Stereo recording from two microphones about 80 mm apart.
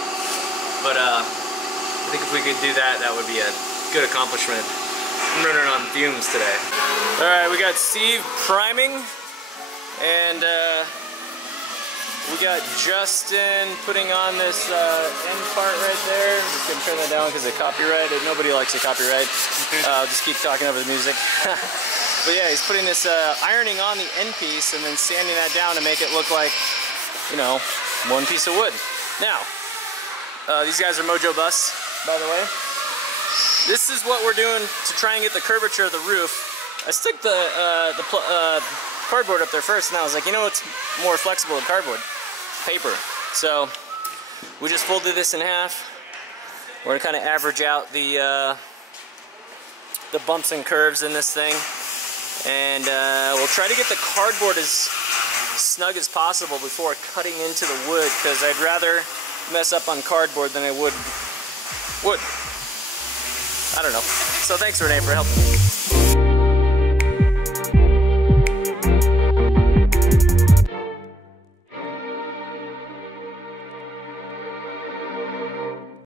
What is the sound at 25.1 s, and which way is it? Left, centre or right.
Speech, right.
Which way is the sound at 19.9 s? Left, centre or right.
Left.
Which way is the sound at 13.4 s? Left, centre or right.
Right.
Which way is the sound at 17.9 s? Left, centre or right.
Right.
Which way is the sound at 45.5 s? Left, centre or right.
Right.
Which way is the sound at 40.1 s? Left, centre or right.
Right.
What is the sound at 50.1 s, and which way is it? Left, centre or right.
Speech, right.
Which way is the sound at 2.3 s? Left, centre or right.
Centre.